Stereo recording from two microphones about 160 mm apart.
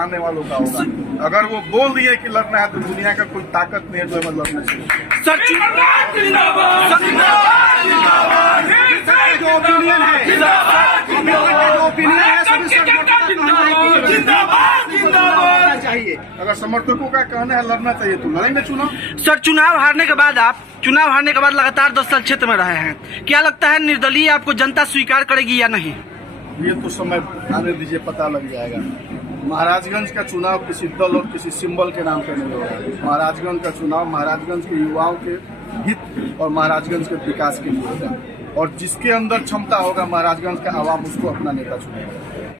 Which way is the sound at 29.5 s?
20° right (ahead or behind).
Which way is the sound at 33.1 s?
15° right (ahead or behind).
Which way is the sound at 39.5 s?
15° right (ahead or behind).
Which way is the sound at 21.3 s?
Centre (ahead or behind).